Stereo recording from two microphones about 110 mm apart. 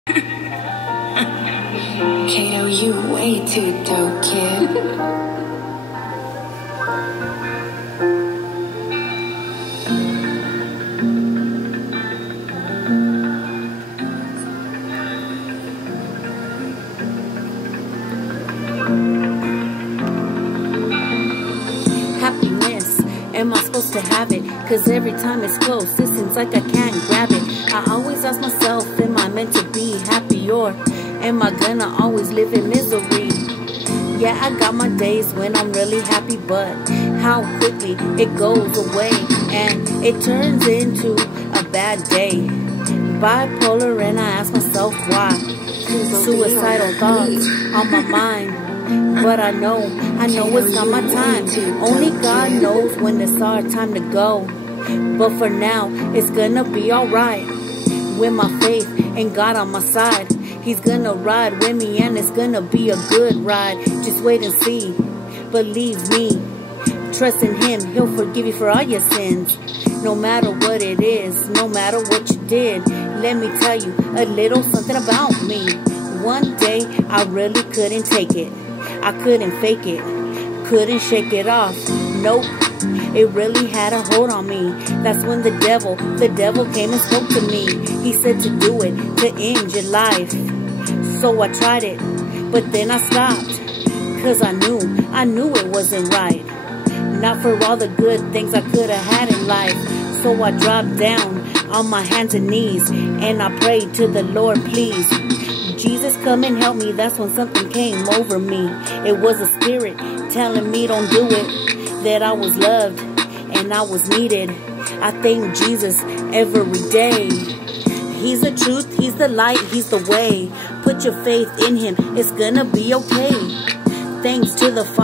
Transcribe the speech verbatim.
Kato, you way too dope, kid. Happiness, am I supposed to have it? Cause every time it's close, it seems like I can't grab it. I always ask myself, am I meant to be happy, or am I gonna always live in misery? Yeah, I got my days when I'm really happy, but how quickly it goes away, and it turns into a bad day. Bipolar, and I ask myself why. Suicidal thoughts on my mind, but I know, I know it's not my time. Only God knows when it's our time to go, but for now, it's gonna be alright. With my faith and God on my side, He's gonna ride with me, and it's gonna be a good ride. Just wait and see, believe me. Trust in Him, He'll forgive you for all your sins. No matter what it is, no matter what you did, let me tell you a little something about me. One day, I really couldn't take it. I couldn't fake it, couldn't shake it off. Nope, it really had a hold on me. That's when the devil, the devil came and spoke to me. He said to do it, to end your life. So I tried it, but then I stopped. Cause I knew, I knew it wasn't right. Not for all the good things I could have had in life. So I dropped down on my hands and knees, and I prayed to the Lord, please, Jesus, come and help me. That's when something came over me. It was a spirit telling me don't do it, that I was loved and I was needed. I thank Jesus every day. He's the truth, He's the light, He's the way. Put your faith in Him, it's gonna be okay. Thanks to the Father.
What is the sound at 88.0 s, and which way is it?
Speech, 15° left (ahead or behind).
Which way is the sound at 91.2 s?
15° left (ahead or behind).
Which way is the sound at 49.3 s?
20° left (ahead or behind).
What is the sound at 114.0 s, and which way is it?
Speech, 20° left (ahead or behind).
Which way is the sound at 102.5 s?
15° left (ahead or behind).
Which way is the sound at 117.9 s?
30° left (ahead or behind).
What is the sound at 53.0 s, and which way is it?
Speech, 15° left (ahead or behind).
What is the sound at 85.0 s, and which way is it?
Speech, 15° left (ahead or behind).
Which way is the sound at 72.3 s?
15° left (ahead or behind).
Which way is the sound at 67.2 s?
20° left (ahead or behind).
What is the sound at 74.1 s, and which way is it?
Speech, 15° left (ahead or behind).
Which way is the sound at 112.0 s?
10° left (ahead or behind).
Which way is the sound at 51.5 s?
35° left (ahead or behind).